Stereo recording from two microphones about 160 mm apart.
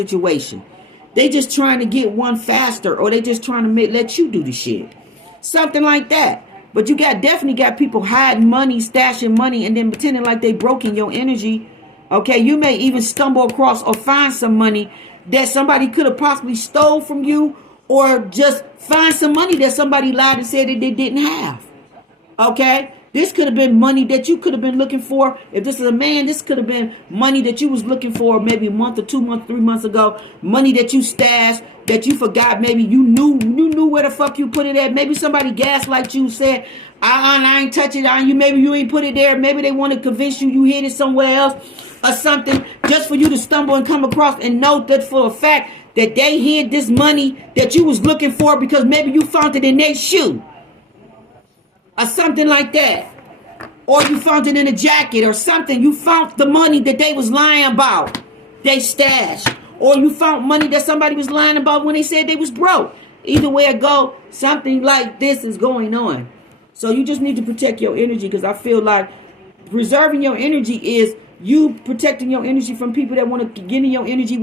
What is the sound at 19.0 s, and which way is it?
Speech, 35° right (ahead or behind).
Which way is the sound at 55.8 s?
35° right (ahead or behind).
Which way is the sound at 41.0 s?
30° right (ahead or behind).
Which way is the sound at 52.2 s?
35° right (ahead or behind).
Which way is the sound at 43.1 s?
35° right (ahead or behind).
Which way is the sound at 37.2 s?
40° right (ahead or behind).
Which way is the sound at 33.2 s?
35° right (ahead or behind).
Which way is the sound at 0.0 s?
35° right (ahead or behind).